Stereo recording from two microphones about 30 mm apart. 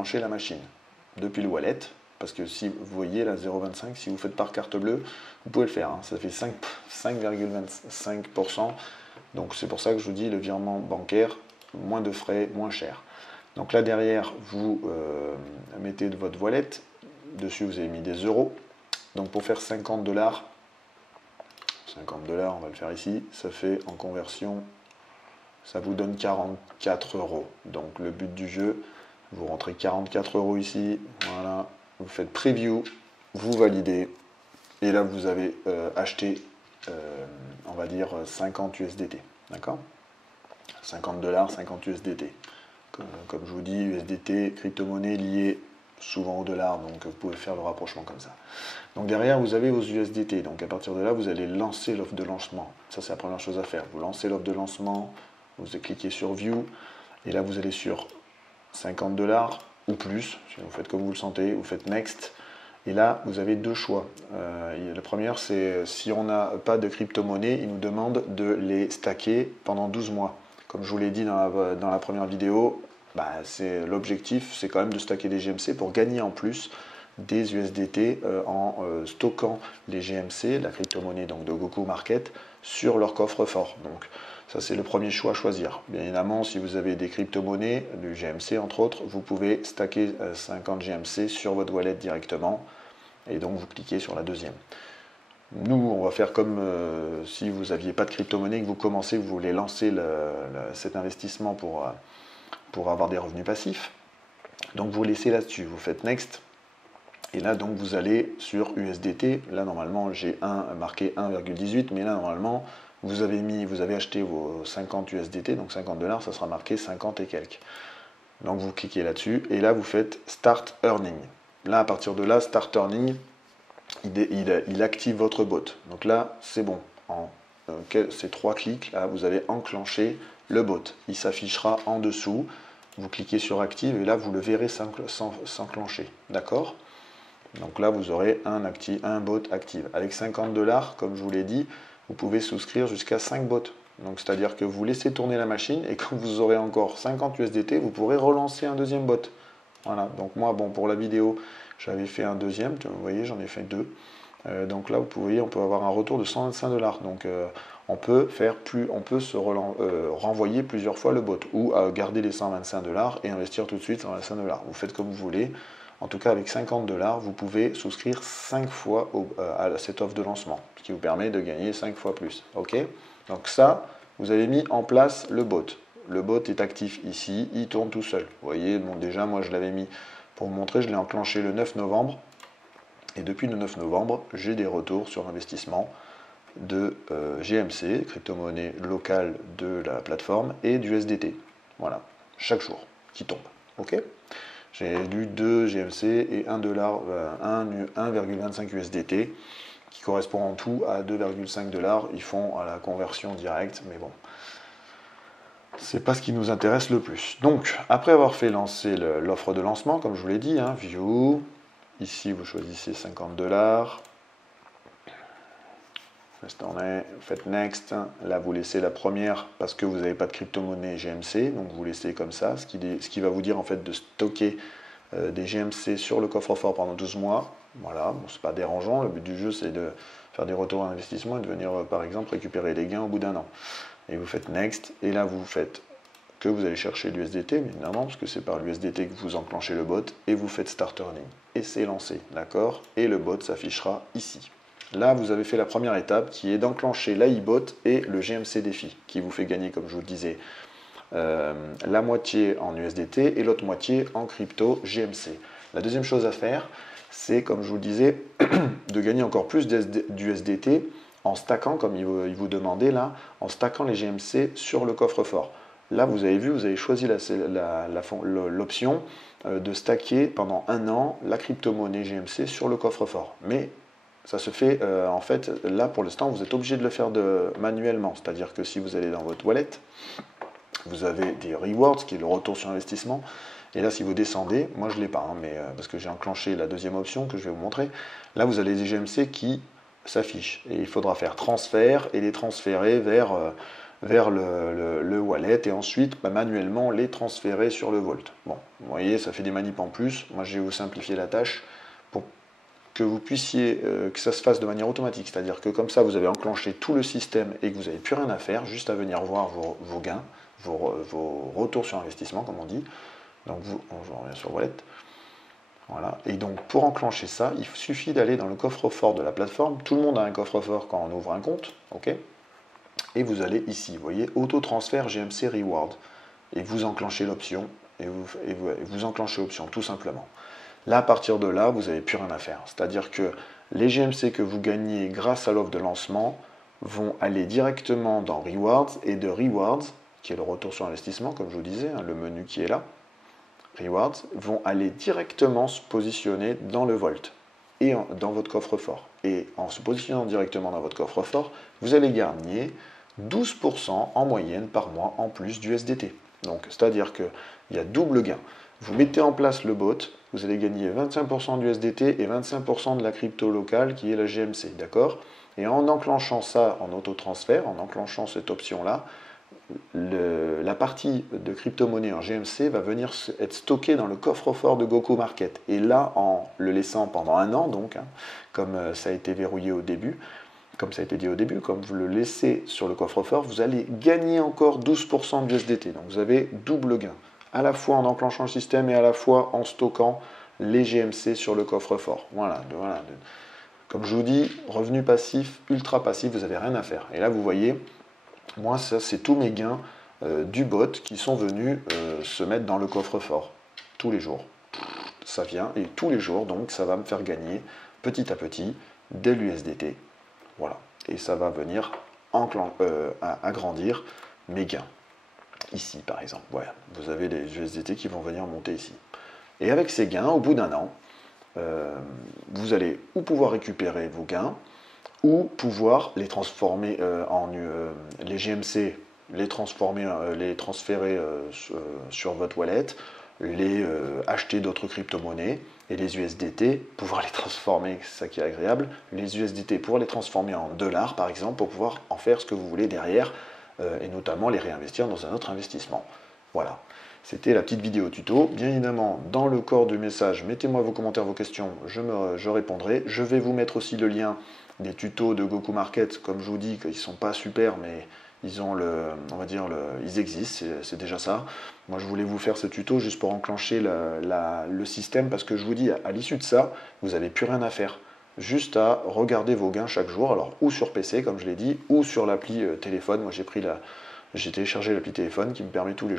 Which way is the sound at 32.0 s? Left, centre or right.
Centre.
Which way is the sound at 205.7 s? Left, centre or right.
Centre.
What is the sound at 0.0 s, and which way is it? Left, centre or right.
Speech, centre.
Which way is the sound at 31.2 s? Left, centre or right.
Centre.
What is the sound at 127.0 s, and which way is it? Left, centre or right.
Music, centre.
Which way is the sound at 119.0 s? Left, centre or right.
Centre.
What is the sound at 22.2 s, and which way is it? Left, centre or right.
Speech, centre.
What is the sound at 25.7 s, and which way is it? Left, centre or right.
Speech, centre.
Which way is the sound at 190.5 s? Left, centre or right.
Centre.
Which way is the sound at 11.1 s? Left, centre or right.
Centre.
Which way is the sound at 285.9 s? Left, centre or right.
Centre.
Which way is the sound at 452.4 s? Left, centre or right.
Centre.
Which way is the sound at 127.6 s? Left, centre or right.
Centre.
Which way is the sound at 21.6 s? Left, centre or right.
Centre.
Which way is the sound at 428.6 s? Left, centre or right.
Centre.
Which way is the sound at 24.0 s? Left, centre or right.
Centre.